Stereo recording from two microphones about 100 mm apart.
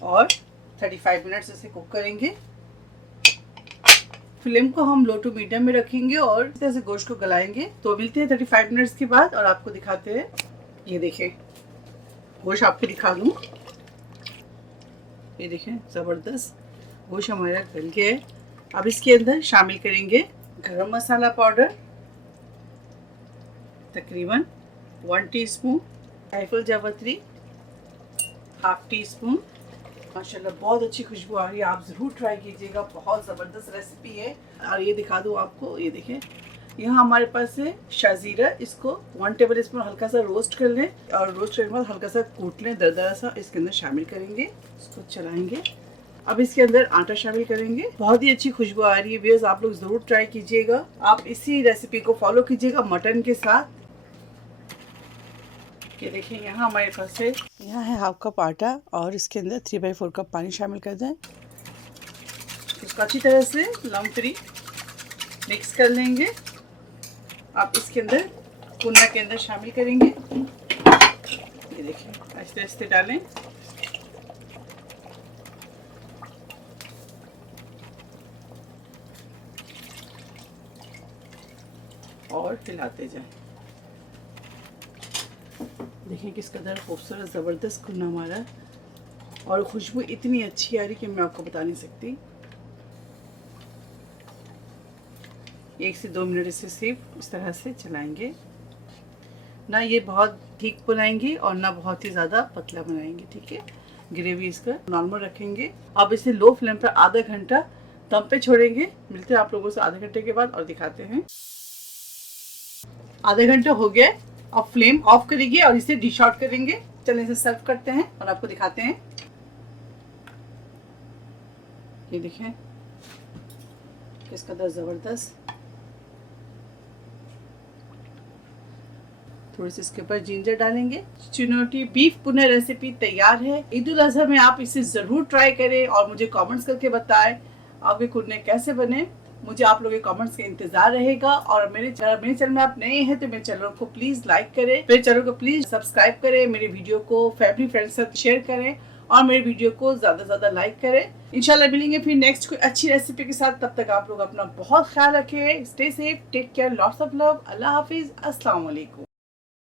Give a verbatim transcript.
और पैंतीस मिनट्स इसे कुक करेंगे। फ्लेम को हम लो टू मीडियम में रखेंगे और इस तरह से गोश्त को गलाएंगे। तो मिलते हैं पैंतीस मिनट्स के बाद और आपको दिखाते हैं। ये देखें, गोश्त आपको दिखा दूँ, ये देखें ज़बरदस्त गोश्त हमारा गल गया है। अब इसके अंदर शामिल करेंगे गरम मसाला पाउडर तकरीबन वन टीस्पून, जायफल जावित्री हाफ टी स्पून। माशाल्लाह बहुत अच्छी खुशबू आ रही है, आप ज़रूर ट्राई कीजिएगा, बहुत ज़बरदस्त रेसिपी है। और ये दिखा दूँ आपको, ये देखें यहाँ हमारे पास है शाज़ीरा, इसको वन टेबल स्पून हल्का सा रोस्ट कर लें और रोस्ट करने के बाद हल्का सा कूट लें, दरदरा सा इसके अंदर शामिल करेंगे, इसको चलाएंगे। अब इसके अंदर आटा शामिल करेंगे, बहुत ही अच्छी खुशबू आ रही है व्यूअर्स, आप लोग ज़रूर ट्राई कीजिएगा। आप इसी रेसिपी को फॉलो कीजिएगा मटन के साथ। ये देखिए यहाँ हमारे पास है, यहाँ है हाफ कप आटा और इसके अंदर थ्री बाई फोर कप पानी शामिल कर दें। इसको अच्छी तरह से लम्प फ्री मिक्स कर लेंगे। आप इसके अंदर कुन्ना के अंदर शामिल करेंगे, ये देखिए आहिस्ते आहिस्ते डालें। और हिलाते जाएं। देखिए किस कदर खूबसूरत ज़बरदस्त कुन्ना हमारा, और खुशबू इतनी अच्छी आ रही कि मैं आपको बता नहीं सकती। एक से दो मिनट इसे सिर्फ इस तरह से चलाएंगे, ना ये बहुत ठीक बनाएंगे और ना बहुत ही ज़्यादा पतला बनाएंगे, ठीक है। ग्रेवी इसका नॉर्मल रखेंगे। अब इसे लो फ्लेम पर आधा घंटा दम पे छोड़ेंगे। मिलते हैं आप लोगों से आधे घंटे के बाद और दिखाते हैं। आधे घंटे हो गए, अब फ्लेम ऑफ करेंगे और इसे डिश आउट करेंगे। चलिए इसे सर्व करते हैं और आपको दिखाते हैं। ये देखें किस कदर ज़बरदस्त। थोड़ी सी इसके ऊपर जिंजर डालेंगे। चिनोटी बीफ पुने रेसिपी तैयार है। ईद उल अज़हा में आप इसे ज़रूर ट्राई करें और मुझे कमेंट्स करके बताएं आपके कुन्ने कैसे बने। मुझे आप लोगों के कमेंट्स का इंतजार रहेगा। और मेरे चैनल मेरे चैनल में आप नए हैं तो मेरे चैनल को प्लीज लाइक करें, मेरे चैनल को प्लीज सब्सक्राइब करें, मेरे वीडियो को फैमिली फ्रेंड्स के साथ शेयर करें और मेरे वीडियो को ज्यादा से ज्यादा लाइक करें। इंशाल्लाह मिलेंगे फिर नेक्स्ट कोई अच्छी रेसिपी के साथ। तब तक आप लोग अपना बहुत ख्याल रखें। Stay safe, take care, lots of love. अल्लाह हाफिज, अस्सलाम वालेकुम।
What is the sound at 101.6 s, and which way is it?
Speech, 80° right.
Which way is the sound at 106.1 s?
60° right (ahead or behind).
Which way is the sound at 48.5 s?
90° right.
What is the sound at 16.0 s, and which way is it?
Speech, 60° right (ahead or behind).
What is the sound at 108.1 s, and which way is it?
Speech, 55° right (ahead or behind).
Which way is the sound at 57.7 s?
15° left (ahead or behind).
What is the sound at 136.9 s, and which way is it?
Speech, 55° right (ahead or behind).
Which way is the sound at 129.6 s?
60° right (ahead or behind).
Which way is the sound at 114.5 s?
55° right (ahead or behind).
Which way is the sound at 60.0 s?
5° left (ahead or behind).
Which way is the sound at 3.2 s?
Centre (ahead or behind).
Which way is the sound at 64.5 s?
Centre (ahead or behind).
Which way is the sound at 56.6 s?
45° right (ahead or behind).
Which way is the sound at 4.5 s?
55° right (ahead or behind).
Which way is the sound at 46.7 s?
60° right (ahead or behind).